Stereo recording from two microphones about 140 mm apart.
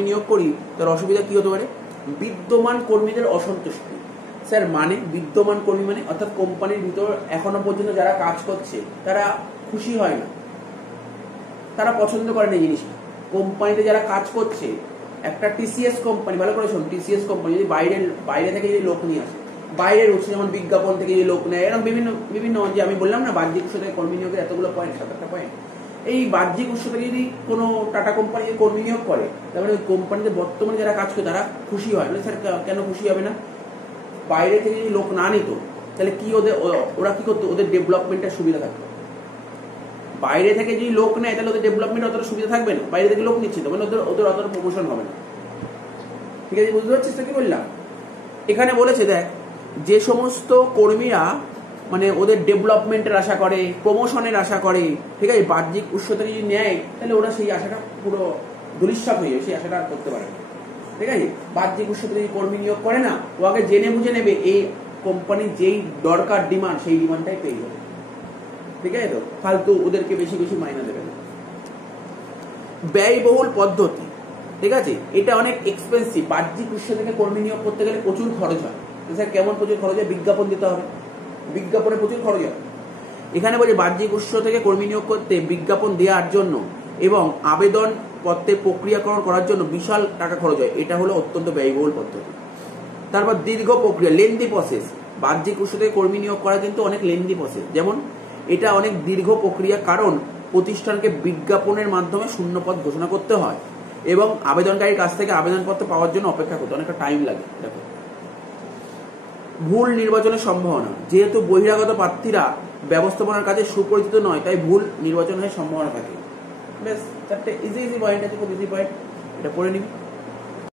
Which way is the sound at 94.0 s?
20° right (ahead or behind).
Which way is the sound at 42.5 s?
5° right (ahead or behind).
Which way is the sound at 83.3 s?
20° right (ahead or behind).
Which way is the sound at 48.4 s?
15° right (ahead or behind).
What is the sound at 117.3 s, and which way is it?
Speech, 15° right (ahead or behind).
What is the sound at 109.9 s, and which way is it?
Speech, 15° right (ahead or behind).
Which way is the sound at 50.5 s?
15° right (ahead or behind).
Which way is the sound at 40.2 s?
5° right (ahead or behind).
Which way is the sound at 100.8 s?
15° right (ahead or behind).